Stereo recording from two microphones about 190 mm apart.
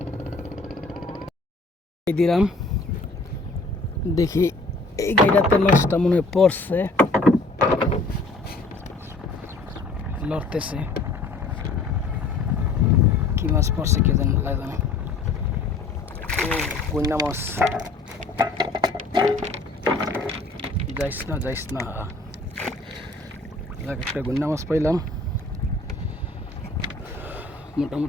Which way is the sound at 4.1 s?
15° left (ahead or behind).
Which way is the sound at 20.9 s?
10° right (ahead or behind).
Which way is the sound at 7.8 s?
30° left (ahead or behind).